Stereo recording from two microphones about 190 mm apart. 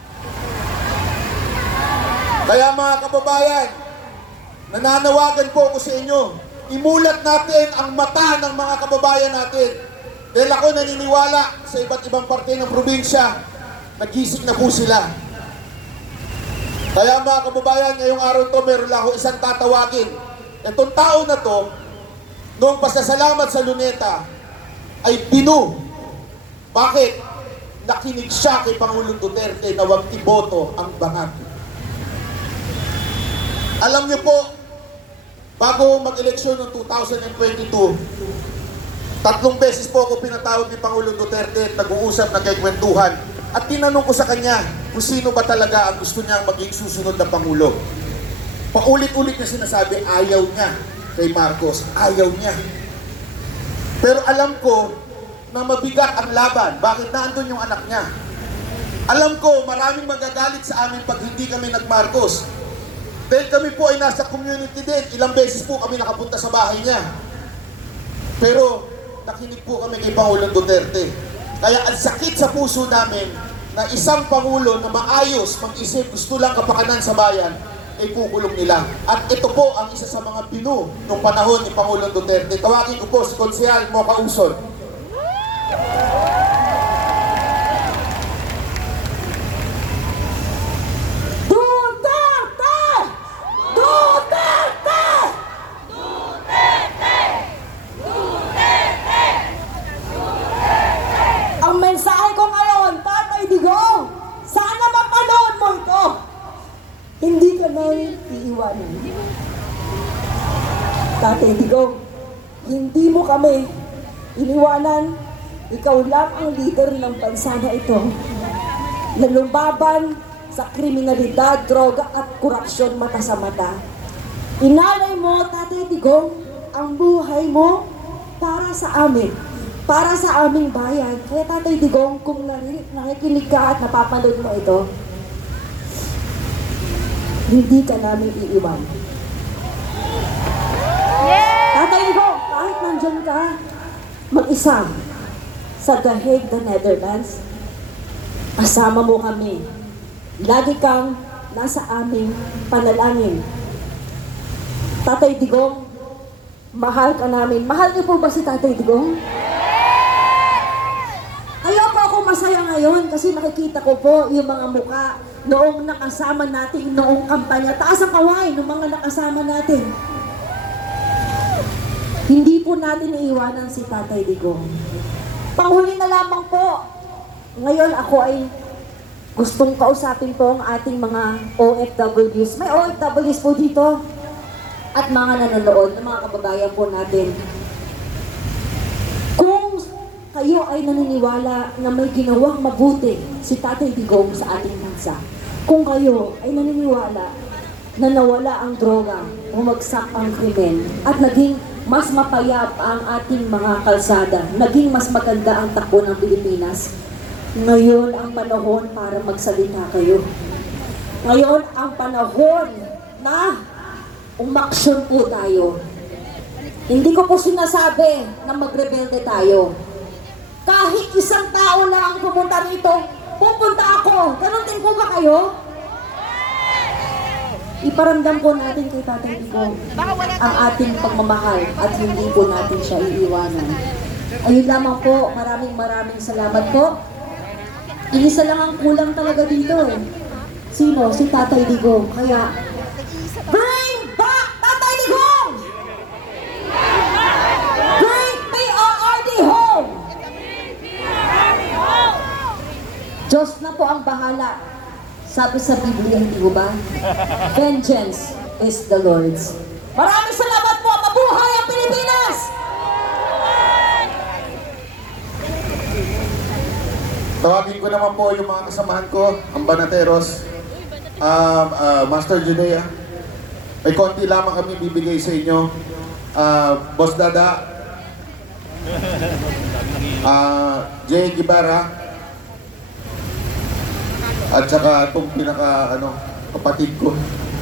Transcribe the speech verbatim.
Kaya mga kababayan, nananawagan po ako sa inyo, imulat natin ang mata ng mga kababayan natin. Dahil ako naniniwala sa iba't ibang parte ng probinsya, nagising na po sila. Kaya mga kababayan, ngayong araw to meron lang ako isang tatawagin. Itong tao na to, noong pasasalamat sa Luneta, ay binu. Bakit? Nakinig siya kay Pangulong Duterte na wag iboto ang Banat. Alam niyo po, bago mag-eleksyon noong two thousand twenty-two, tatlong beses po ako pinatawag ni Pangulong Duterte at nag-uusap na kay kwentuhan. At tinanong ko sa kanya kung sino ba talaga ang gusto niyang maging susunod na Pangulo. Paulit-ulit na sinasabi, ayaw niya kay Marcos, ayaw niya. Pero alam ko na mabigat ang laban. Bakit? Naandun yung anak niya. Alam ko, maraming magagalit sa amin pag hindi kami nag-Marcos. Dahil kami po ay nasa community din. Ilang beses po kami nakapunta sa bahay niya. Pero nakinig po kami kay Pangulong Duterte. Kaya ang sakit sa puso namin na isang Pangulo na maayos, mag-isip, gusto lang kapakanan sa bayan, ay pukulong nila. At ito po ang isa sa mga binu nung panahon ni Pangulong Duterte. Tawagin ko po si Konsehal Mocha Uson. Hindi ka nang iiwanan. Tatay Digong, hindi mo kami iniwanan. Ikaw lang ang leader ng bansa na ito na lumaban sa kriminalidad, droga at korupsyon mata sa mata. Inalay mo, Tatay Digong, ang buhay mo para sa amin, para sa aming bayan. Kaya Tatay Digong, kung nakikinig ka at napapanood mo ito, hindi ka namin iiwan. Yeah! Tatay Digong, kahit nandyan ka, mag-isa sa The Hague, the Netherlands, kasama mo kami. Lagi kang nasa aming panalangin. Tatay Digong, mahal ka namin. Mahal niyo po ba si Tatay Digong? Kaya po ako masaya ngayon kasi nakikita ko po yung mga mukha noong nakasama natin, noong kampanya. Taas ang kaway ng mga nakasama natin. Hindi po natin iiwanan si Tatay Digong. Panghuli na lamang po. Ngayon ako ay gustong kausapin po ang ating mga O F Ws. May O F Ws po dito. At mga nanonood ng mga kababayan po natin. Kung kayo ay naniniwala na may ginawang mabuti si Tatay Digong sa ating bansa, kung kayo ay naniniwala na nawala ang droga, bumagsak ang krimen, at naging mas mapayapa ang ating mga kalsada, naging mas maganda ang takbo ng Pilipinas, ngayon ang panahon para magsalita kayo. Ngayon ang panahon na umaksyon po tayo. Hindi ko po sinasabi na magrebelde tayo. Kahit isang tao lang ang pumunta rito, pupunta ako. Ganon din po ba kayo? Iparamdam po natin kay Tatay Digong ang ating pagmamahal at hindi po natin siya iiwanan. Ayun lamang po, maraming maraming salamat po. Inisa lang ang kulang talaga dito eh. Sino? Si Tatay Digong. Kaya, bring back Tatay Digong! Bring P R R D home! Diyos na po ang bahala. Sabi sa Biblia, hindi ba? Vengeance is the Lord's. Maraming salamat po! Mabuhay ang Pilipinas! Tawagin ko naman po yung mga kasamahan ko, ang Banateros, uh, uh, Master Judea. May konti lamang kami bibigay sa inyo. Uh, Boss Dada, uh, Jay Gibara, at saka itong pinaka ano, kapatid ko.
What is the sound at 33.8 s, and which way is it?
A man's voice, 50° right (ahead or behind).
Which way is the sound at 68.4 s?
30° right (ahead or behind).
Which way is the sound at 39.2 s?
20° right (ahead or behind).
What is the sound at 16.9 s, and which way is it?
A man's voice, 35° right (ahead or behind).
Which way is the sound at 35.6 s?
35° right (ahead or behind).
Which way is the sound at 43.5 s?
10° left (ahead or behind).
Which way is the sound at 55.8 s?
20° left (ahead or behind).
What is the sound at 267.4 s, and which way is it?
A man's voice, 30° right (ahead or behind).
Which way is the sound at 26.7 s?
30° right (ahead or behind).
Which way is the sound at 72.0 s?
35° right (ahead or behind).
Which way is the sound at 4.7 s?
35° right (ahead or behind).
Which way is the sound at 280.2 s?
35° right (ahead or behind).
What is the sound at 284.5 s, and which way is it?
A man's voice, 35° right (ahead or behind).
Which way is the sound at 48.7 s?
45° left (ahead or behind).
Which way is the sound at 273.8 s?
35° right (ahead or behind).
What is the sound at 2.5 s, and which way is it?
A man's voice, 45° right (ahead or behind).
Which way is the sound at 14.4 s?
35° right (ahead or behind).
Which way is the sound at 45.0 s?
20° left (ahead or behind).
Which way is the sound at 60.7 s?
45° right (ahead or behind).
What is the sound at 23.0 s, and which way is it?
Speech, 35° right (ahead or behind).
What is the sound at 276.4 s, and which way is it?
A man's voice, 30° right (ahead or behind).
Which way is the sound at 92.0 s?
35° right (ahead or behind).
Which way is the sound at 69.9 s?
35° right (ahead or behind).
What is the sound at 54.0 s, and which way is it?
A woman's voice, 45° left (ahead or behind).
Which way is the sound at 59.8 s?
60° right (ahead or behind).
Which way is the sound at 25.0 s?
35° right (ahead or behind).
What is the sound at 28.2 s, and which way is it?
Speech, 30° right (ahead or behind).